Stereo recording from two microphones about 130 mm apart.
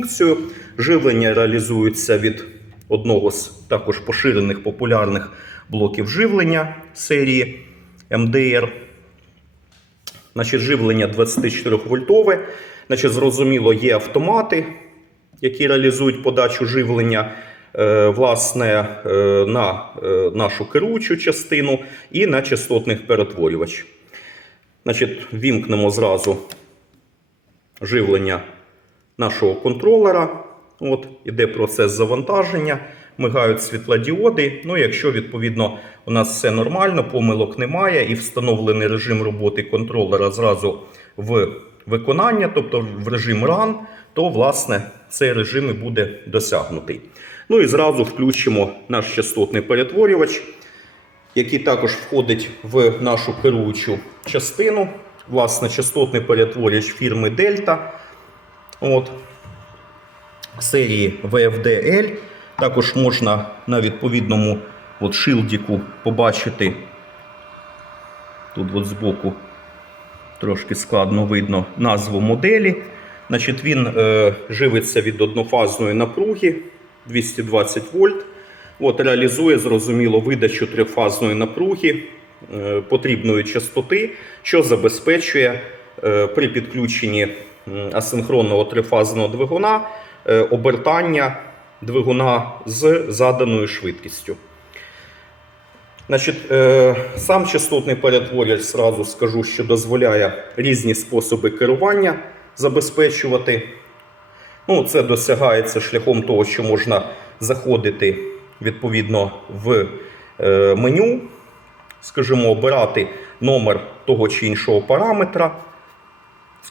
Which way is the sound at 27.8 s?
20° right (ahead or behind).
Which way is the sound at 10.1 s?
25° right (ahead or behind).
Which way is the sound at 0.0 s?
25° right (ahead or behind).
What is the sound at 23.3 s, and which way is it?
A man's voice, 20° right (ahead or behind).